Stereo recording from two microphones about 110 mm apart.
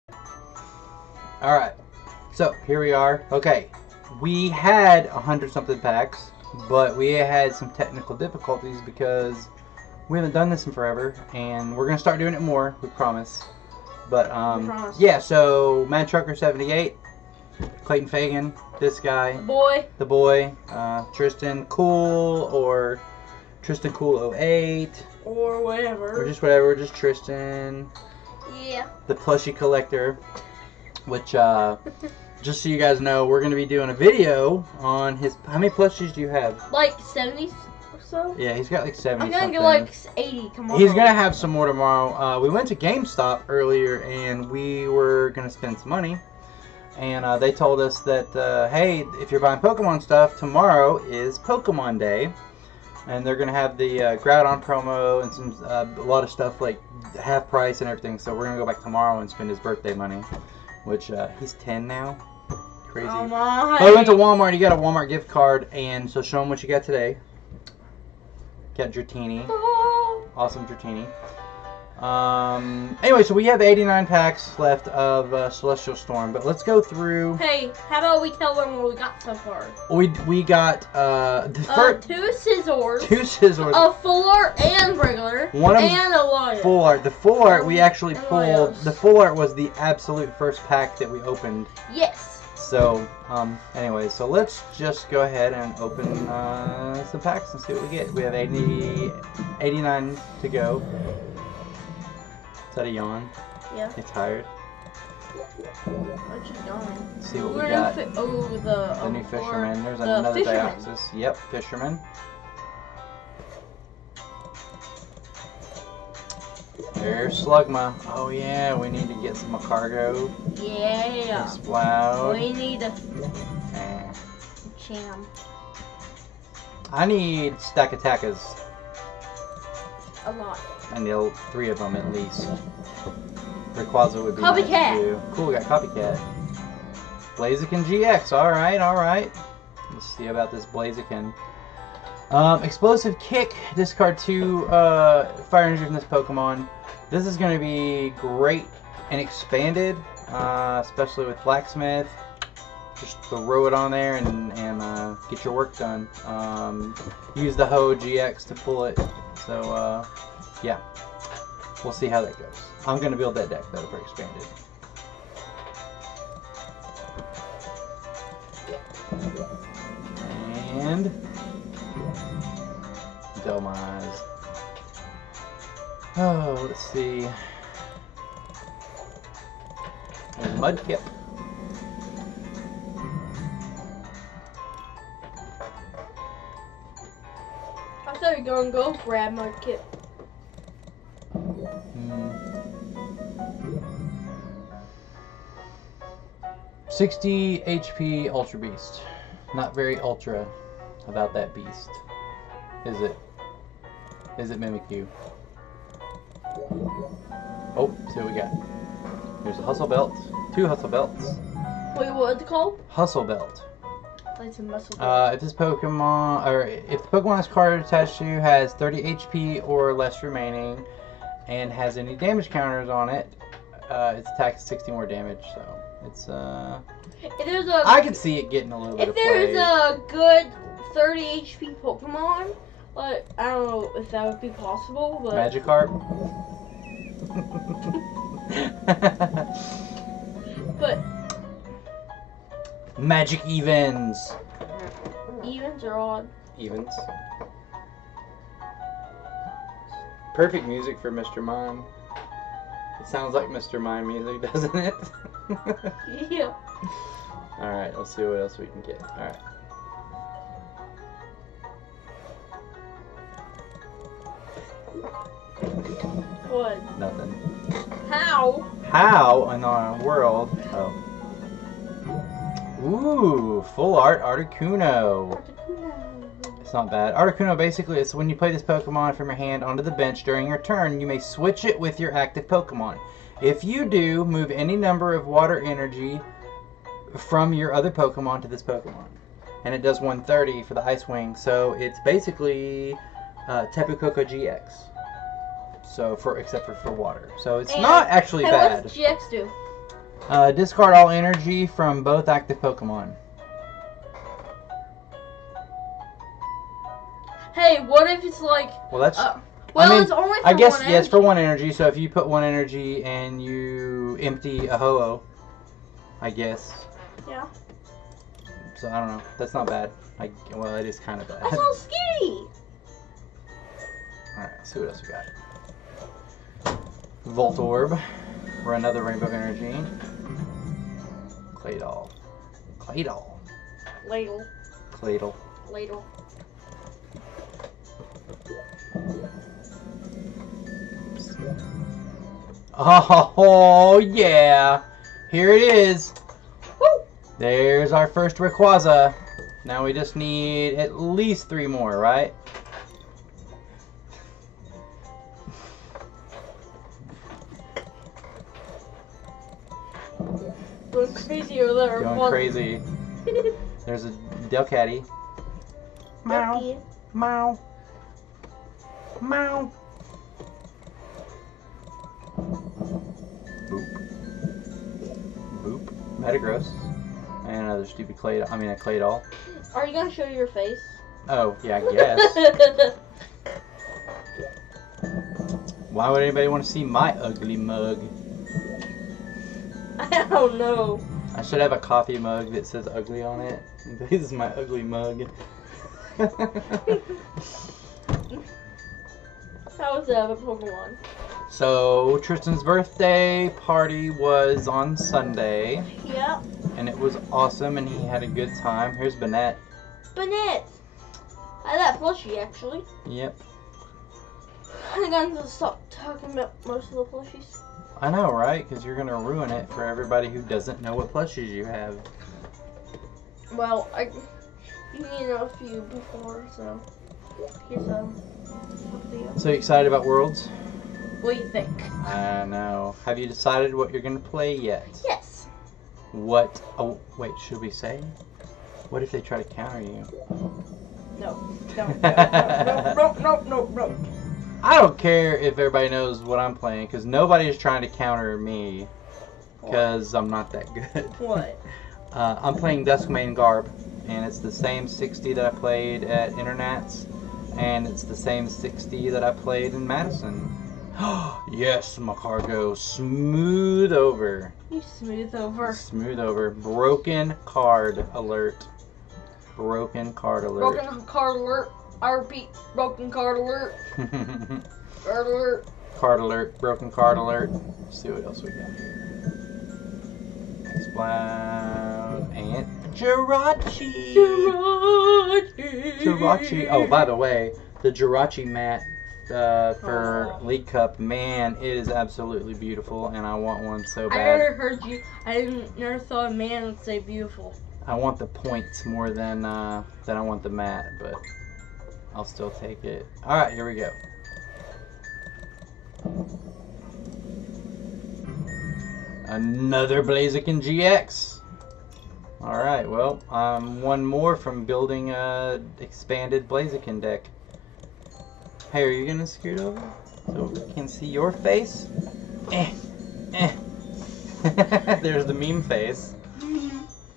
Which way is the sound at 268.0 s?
10° left (ahead or behind).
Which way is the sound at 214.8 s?
20° right (ahead or behind).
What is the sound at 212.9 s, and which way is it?
Speech, 20° right (ahead or behind).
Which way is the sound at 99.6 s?
20° right (ahead or behind).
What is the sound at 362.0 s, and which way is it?
Speech, 35° right (ahead or behind).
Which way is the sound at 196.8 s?
25° right (ahead or behind).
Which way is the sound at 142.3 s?
25° right (ahead or behind).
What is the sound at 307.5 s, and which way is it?
A woman's voice, 10° left (ahead or behind).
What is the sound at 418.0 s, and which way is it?
Speech, 20° right (ahead or behind).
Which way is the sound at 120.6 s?
10° left (ahead or behind).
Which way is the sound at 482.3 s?
20° right (ahead or behind).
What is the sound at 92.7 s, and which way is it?
Speech, 20° right (ahead or behind).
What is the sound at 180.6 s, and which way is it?
Speech, 20° right (ahead or behind).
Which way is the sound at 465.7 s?
15° right (ahead or behind).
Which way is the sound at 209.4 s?
20° right (ahead or behind).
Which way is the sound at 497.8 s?
20° right (ahead or behind).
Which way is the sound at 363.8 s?
25° right (ahead or behind).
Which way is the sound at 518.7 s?
20° right (ahead or behind).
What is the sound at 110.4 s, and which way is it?
Speech, 20° right (ahead or behind).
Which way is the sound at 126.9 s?
20° right (ahead or behind).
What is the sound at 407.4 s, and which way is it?
Speech, 20° right (ahead or behind).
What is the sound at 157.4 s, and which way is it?
Speech, 20° right (ahead or behind).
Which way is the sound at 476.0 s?
20° right (ahead or behind).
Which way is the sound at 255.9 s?
15° left (ahead or behind).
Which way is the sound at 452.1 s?
15° right (ahead or behind).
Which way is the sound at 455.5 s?
15° right (ahead or behind).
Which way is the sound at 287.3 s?
25° right (ahead or behind).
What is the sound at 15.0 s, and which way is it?
Speech, 20° right (ahead or behind).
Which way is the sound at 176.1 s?
20° right (ahead or behind).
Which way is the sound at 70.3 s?
20° right (ahead or behind).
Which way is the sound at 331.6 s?
20° right (ahead or behind).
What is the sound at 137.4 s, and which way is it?
Speech, 20° right (ahead or behind).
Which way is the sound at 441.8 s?
20° right (ahead or behind).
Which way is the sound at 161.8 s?
20° right (ahead or behind).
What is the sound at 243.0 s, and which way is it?
Speech, 20° right (ahead or behind).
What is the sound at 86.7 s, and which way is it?
Speech, 15° right (ahead or behind).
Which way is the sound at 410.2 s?
10° left (ahead or behind).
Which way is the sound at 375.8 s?
30° right (ahead or behind).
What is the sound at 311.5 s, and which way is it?
Speech, 20° right (ahead or behind).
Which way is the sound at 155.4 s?
20° right (ahead or behind).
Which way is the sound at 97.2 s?
20° right (ahead or behind).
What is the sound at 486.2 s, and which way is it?
Speech, 20° right (ahead or behind).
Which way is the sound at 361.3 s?
10° left (ahead or behind).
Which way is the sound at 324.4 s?
15° right (ahead or behind).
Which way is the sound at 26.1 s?
10° right (ahead or behind).